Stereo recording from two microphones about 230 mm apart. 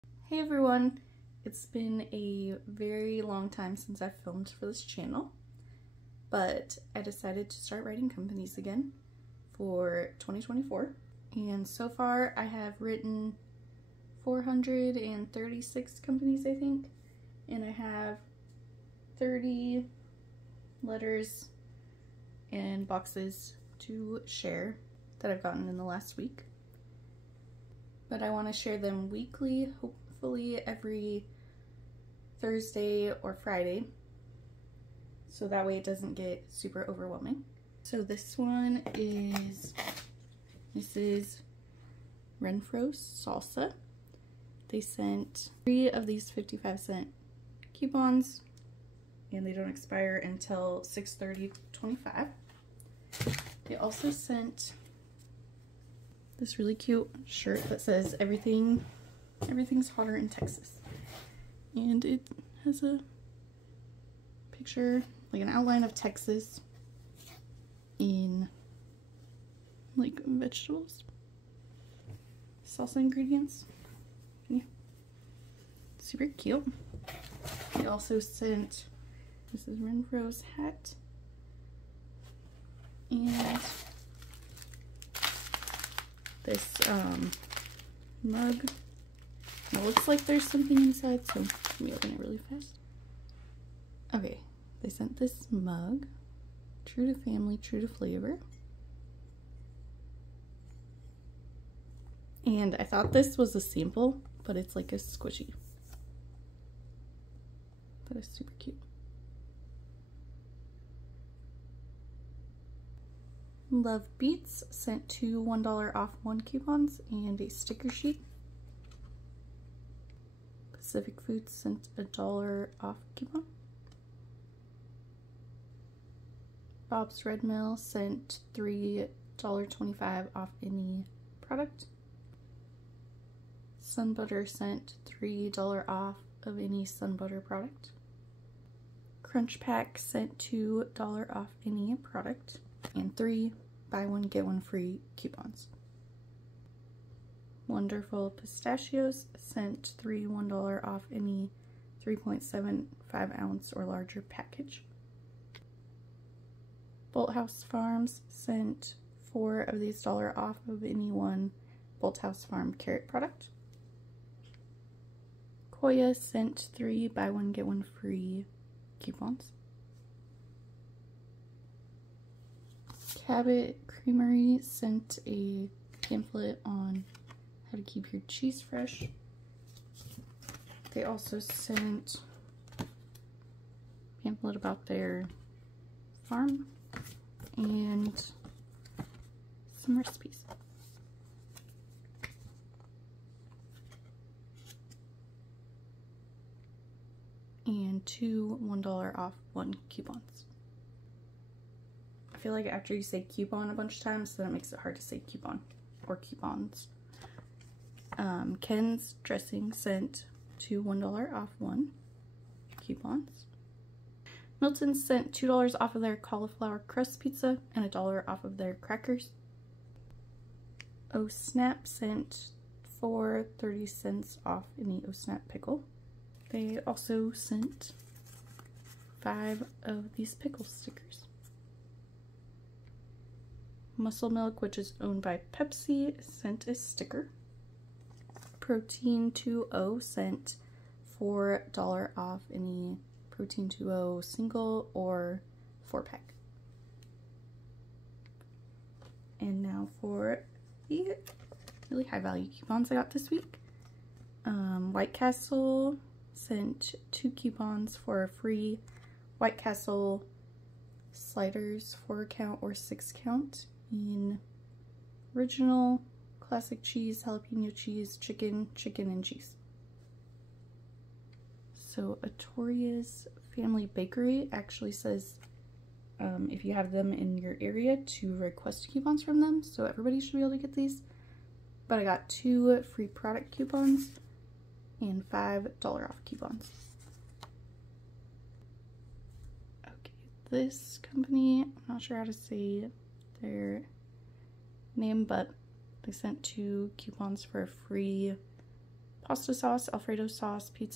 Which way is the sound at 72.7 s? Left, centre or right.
Right.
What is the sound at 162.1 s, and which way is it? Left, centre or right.
Speech, centre.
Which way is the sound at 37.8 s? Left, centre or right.
Right.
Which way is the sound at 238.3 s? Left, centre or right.
Centre.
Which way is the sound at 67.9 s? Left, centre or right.
Right.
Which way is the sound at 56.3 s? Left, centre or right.
Right.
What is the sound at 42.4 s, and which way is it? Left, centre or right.
Speech, right.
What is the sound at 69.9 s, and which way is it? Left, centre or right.
Speech, right.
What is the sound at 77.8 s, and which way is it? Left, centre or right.
Speech, right.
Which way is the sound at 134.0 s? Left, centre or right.
Centre.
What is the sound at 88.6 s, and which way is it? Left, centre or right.
Speech, right.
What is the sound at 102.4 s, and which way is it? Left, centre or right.
Speech, right.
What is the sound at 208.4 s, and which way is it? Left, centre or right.
Speech, centre.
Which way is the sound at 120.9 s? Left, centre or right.
Centre.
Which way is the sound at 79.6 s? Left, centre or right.
Right.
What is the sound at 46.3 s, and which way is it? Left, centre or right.
Speech, right.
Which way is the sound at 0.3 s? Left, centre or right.
Centre.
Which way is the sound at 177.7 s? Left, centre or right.
Centre.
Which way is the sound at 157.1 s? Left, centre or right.
Centre.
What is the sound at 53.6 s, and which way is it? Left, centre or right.
Speech, right.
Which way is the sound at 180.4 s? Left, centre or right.
Right.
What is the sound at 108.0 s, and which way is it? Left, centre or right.
Speech, right.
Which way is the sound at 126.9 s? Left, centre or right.
Centre.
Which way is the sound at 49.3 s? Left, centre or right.
Right.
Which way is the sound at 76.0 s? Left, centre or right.
Right.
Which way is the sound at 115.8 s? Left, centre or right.
Centre.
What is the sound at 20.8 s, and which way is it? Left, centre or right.
A woman's voice, right.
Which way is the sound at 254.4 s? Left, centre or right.
Centre.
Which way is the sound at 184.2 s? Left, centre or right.
Centre.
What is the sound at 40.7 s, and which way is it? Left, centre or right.
Speech, right.